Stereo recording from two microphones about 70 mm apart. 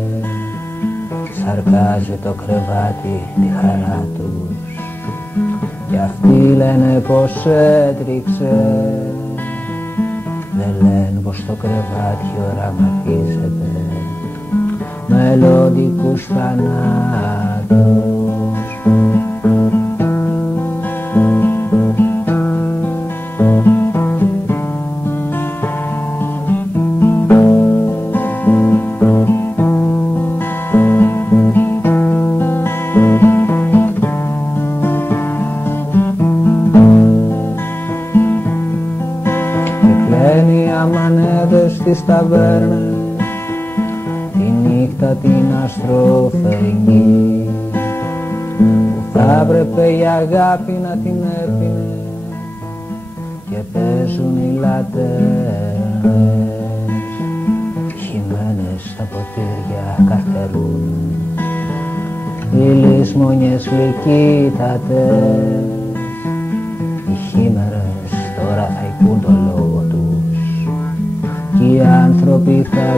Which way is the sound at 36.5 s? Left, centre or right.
Left.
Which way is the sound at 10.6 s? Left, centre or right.
Left.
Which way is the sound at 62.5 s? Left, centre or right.
Left.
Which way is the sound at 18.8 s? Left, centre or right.
Left.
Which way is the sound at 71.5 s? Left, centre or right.
Left.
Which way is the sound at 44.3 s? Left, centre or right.
Left.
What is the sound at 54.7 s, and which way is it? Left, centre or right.
Music, left.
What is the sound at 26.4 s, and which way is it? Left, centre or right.
Guitar, left.